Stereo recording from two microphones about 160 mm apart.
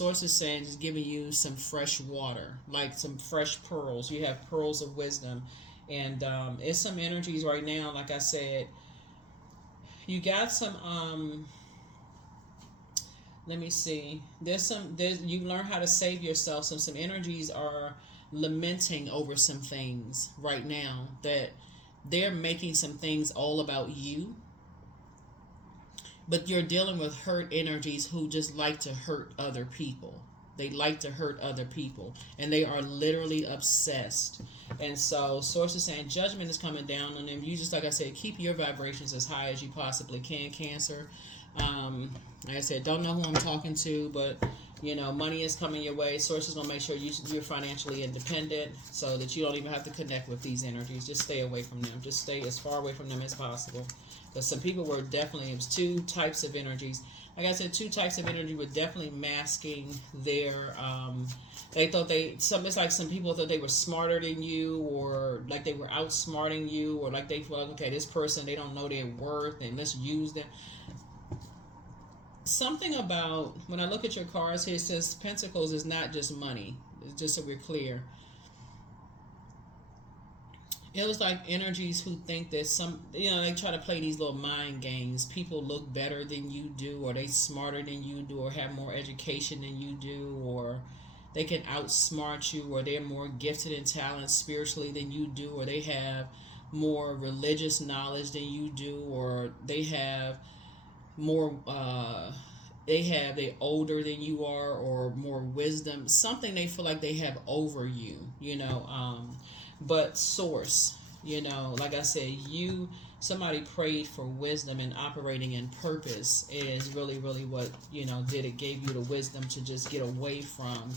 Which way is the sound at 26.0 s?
50° left (ahead or behind).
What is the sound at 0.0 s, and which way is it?
Speech, 50° left (ahead or behind).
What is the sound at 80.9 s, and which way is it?
Speech, 45° left (ahead or behind).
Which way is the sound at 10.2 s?
45° left (ahead or behind).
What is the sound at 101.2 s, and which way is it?
Speech, 45° left (ahead or behind).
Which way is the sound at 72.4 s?
45° left (ahead or behind).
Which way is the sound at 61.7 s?
40° left (ahead or behind).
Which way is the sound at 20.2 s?
50° left (ahead or behind).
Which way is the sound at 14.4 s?
35° left (ahead or behind).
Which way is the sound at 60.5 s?
45° left (ahead or behind).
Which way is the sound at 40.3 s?
45° left (ahead or behind).